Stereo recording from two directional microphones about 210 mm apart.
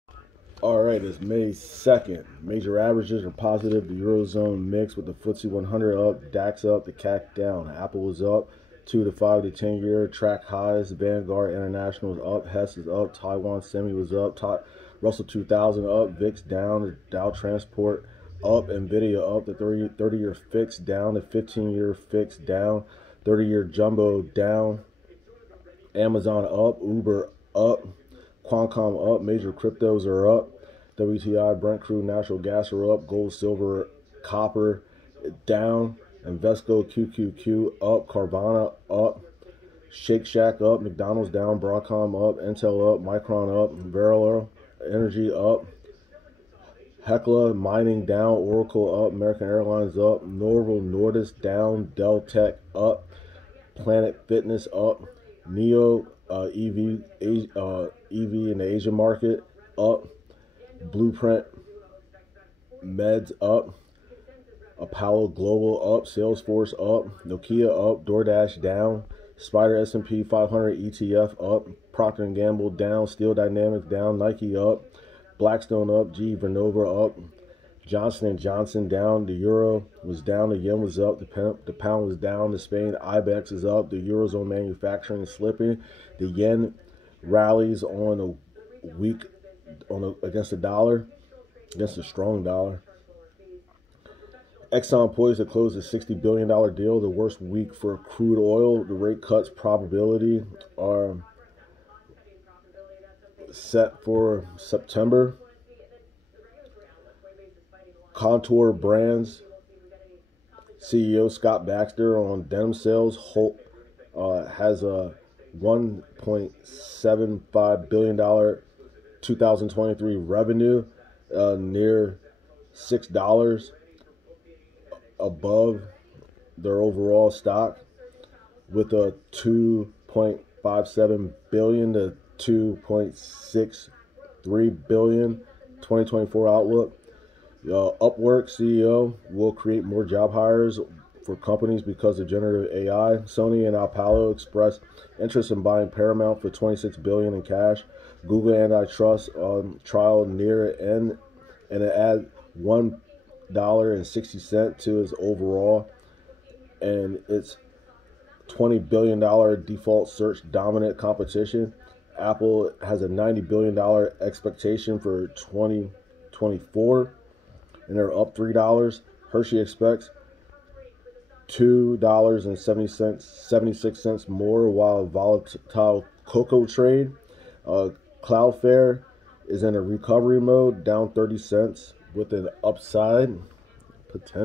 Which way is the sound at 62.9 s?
25° right (ahead or behind).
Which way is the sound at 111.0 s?
25° right (ahead or behind).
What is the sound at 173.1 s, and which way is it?
Speech, 5° right (ahead or behind).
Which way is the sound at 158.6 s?
25° right (ahead or behind).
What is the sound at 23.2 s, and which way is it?
Speech, 25° right (ahead or behind).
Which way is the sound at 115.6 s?
25° right (ahead or behind).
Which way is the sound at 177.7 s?
25° right (ahead or behind).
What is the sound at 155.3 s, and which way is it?
Speech, 20° right (ahead or behind).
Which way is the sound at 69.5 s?
25° right (ahead or behind).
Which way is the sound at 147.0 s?
25° right (ahead or behind).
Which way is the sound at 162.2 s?
20° right (ahead or behind).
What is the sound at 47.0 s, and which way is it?
Speech, 25° right (ahead or behind).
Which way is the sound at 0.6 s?
30° right (ahead or behind).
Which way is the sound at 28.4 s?
25° right (ahead or behind).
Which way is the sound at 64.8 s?
30° right (ahead or behind).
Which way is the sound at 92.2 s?
25° right (ahead or behind).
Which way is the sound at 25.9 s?
25° right (ahead or behind).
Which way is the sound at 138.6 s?
25° right (ahead or behind).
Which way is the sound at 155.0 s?
5° right (ahead or behind).